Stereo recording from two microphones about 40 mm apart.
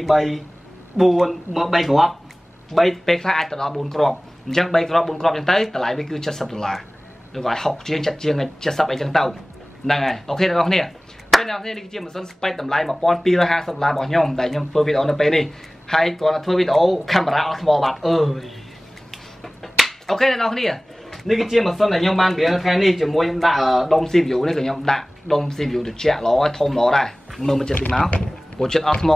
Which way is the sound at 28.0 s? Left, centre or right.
Left.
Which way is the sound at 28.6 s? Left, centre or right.
Centre.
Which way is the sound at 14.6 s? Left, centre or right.
Centre.